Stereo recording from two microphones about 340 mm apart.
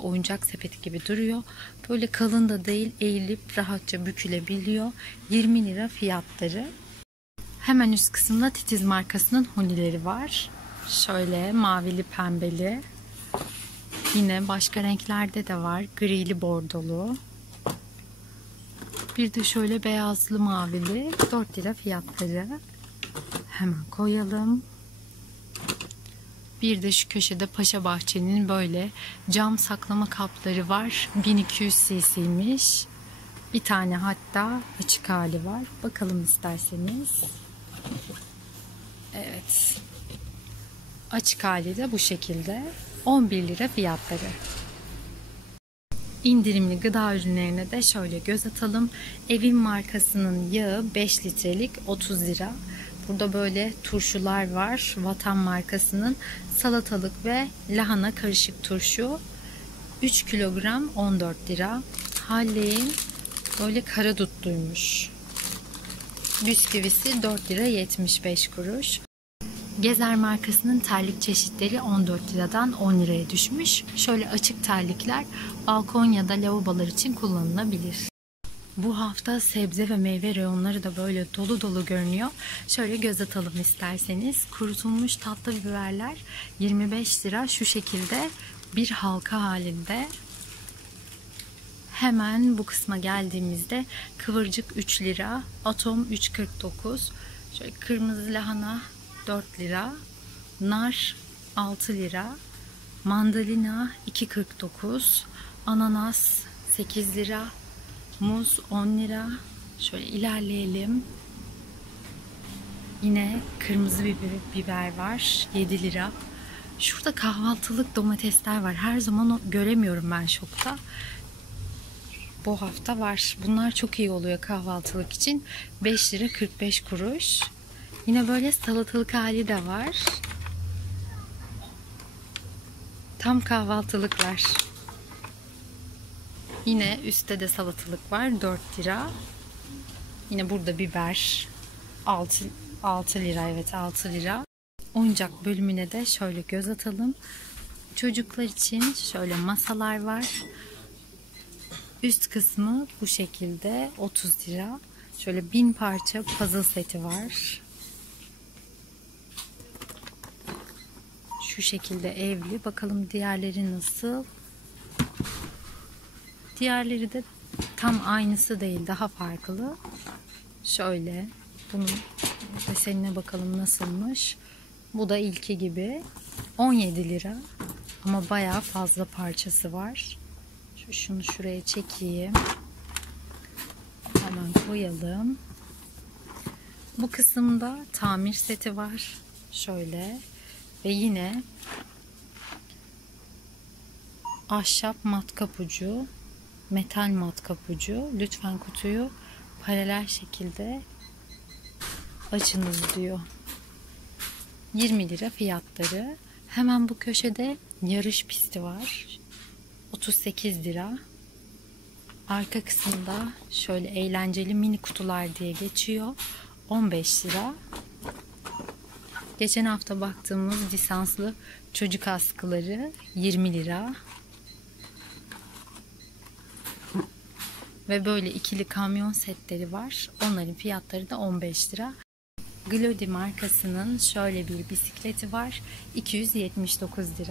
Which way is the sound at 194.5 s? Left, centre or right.
Centre.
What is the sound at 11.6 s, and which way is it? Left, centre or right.
Speech, centre.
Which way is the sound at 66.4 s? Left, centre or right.
Centre.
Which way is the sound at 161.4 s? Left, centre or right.
Centre.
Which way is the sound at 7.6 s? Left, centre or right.
Centre.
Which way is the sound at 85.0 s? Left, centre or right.
Centre.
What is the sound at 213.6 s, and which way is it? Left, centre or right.
Speech, centre.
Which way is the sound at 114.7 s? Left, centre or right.
Centre.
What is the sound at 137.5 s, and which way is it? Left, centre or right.
Speech, centre.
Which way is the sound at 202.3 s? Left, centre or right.
Centre.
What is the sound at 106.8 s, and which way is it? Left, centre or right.
A woman's voice, centre.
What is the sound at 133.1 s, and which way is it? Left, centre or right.
Speech, centre.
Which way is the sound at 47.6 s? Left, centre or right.
Centre.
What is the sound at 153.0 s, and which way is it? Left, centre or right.
Speech, right.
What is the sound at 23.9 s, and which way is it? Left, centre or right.
Speech, centre.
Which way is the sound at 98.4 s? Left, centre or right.
Centre.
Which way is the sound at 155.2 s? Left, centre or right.
Centre.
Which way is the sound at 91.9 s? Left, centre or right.
Centre.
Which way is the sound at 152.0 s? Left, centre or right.
Centre.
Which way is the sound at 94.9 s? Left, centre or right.
Centre.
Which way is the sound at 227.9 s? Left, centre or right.
Centre.